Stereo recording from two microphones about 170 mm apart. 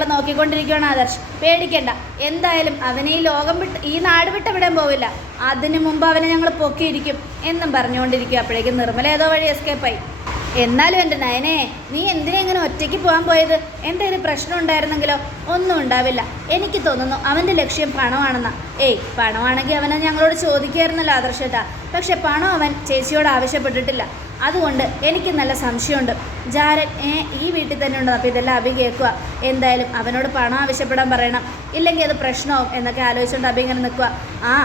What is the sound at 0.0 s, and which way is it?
A woman's voice, 15° right (ahead or behind).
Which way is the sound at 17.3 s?
15° right (ahead or behind).